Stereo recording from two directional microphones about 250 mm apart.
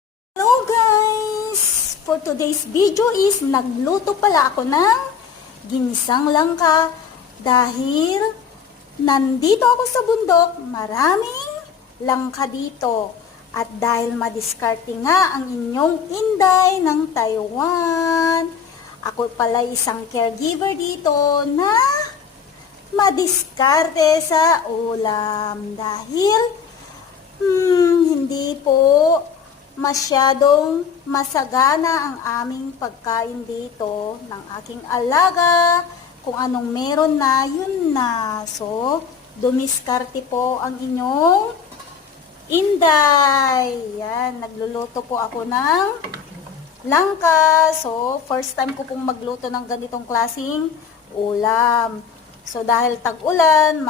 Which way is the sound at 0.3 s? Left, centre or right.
Centre.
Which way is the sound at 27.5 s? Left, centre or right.
Centre.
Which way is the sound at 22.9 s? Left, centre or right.
Centre.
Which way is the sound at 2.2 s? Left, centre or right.
Centre.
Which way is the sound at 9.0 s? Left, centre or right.
Centre.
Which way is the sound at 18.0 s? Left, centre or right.
Centre.